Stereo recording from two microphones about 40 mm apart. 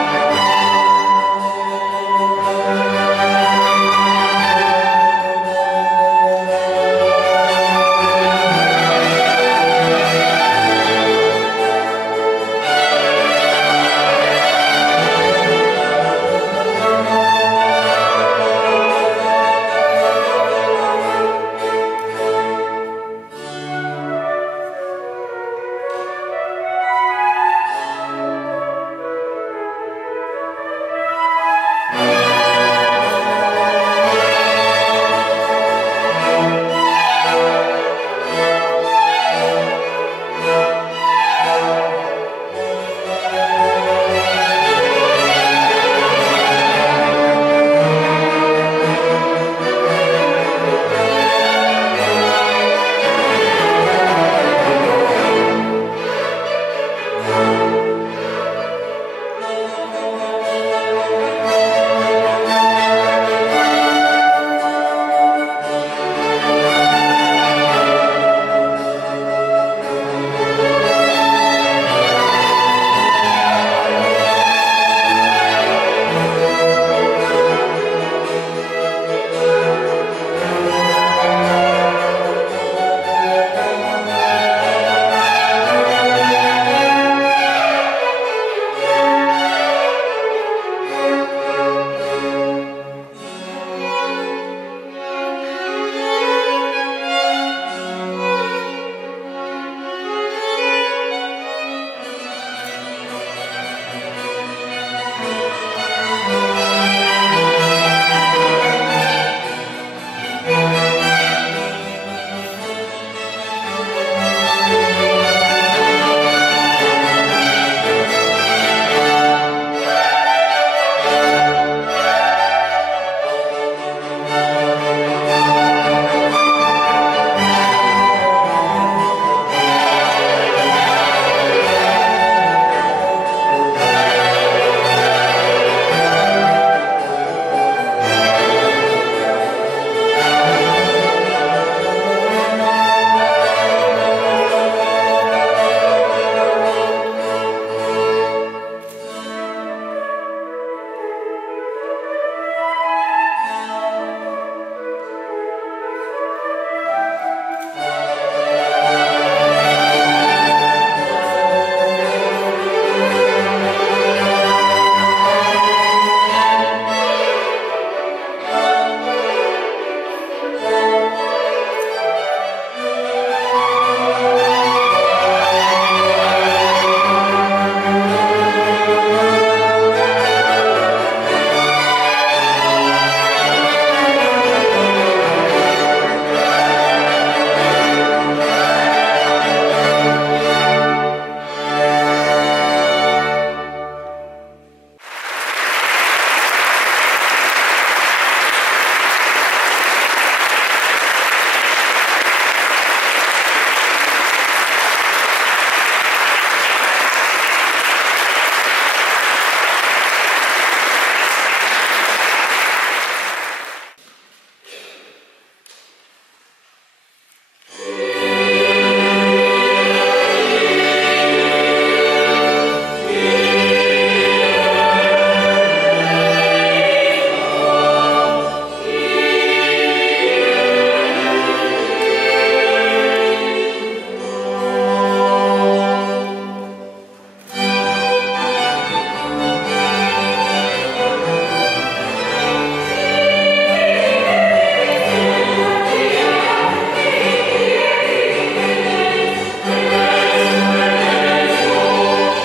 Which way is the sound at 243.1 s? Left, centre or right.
Centre.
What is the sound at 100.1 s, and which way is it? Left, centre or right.
Violin, centre.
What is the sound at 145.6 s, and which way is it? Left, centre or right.
Music, centre.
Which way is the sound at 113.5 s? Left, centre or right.
Centre.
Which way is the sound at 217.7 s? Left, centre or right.
Centre.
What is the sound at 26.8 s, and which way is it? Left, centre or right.
Music, centre.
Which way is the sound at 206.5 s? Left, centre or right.
Centre.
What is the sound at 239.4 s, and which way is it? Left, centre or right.
Music, centre.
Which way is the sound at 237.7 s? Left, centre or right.
Centre.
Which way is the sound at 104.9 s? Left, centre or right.
Centre.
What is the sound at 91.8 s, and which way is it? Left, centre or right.
Music, centre.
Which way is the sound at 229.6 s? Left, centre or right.
Centre.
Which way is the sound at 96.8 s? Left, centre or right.
Centre.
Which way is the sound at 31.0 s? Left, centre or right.
Centre.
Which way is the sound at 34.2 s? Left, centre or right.
Centre.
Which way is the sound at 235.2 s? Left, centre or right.
Centre.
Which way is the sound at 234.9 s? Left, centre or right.
Centre.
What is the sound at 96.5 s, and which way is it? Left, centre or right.
Music, centre.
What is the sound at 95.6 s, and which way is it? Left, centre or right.
Violin, centre.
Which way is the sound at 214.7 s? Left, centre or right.
Centre.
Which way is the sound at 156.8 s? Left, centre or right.
Centre.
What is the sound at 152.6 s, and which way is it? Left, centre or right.
Music, centre.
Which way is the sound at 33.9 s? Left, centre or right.
Centre.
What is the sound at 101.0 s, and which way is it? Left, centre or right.
Music, centre.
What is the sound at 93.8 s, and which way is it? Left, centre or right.
Music, centre.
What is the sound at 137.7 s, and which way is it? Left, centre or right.
Music, centre.